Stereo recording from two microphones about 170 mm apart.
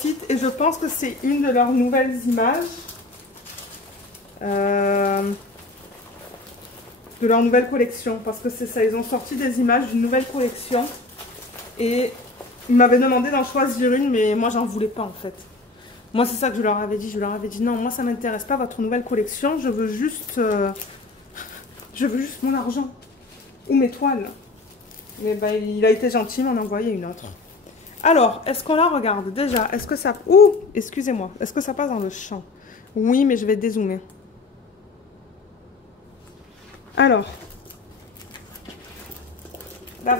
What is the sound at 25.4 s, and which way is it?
Speech, 65° left (ahead or behind).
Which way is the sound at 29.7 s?
65° left (ahead or behind).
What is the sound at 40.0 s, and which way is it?
Speech, 50° left (ahead or behind).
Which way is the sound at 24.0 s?
65° left (ahead or behind).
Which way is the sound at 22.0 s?
55° left (ahead or behind).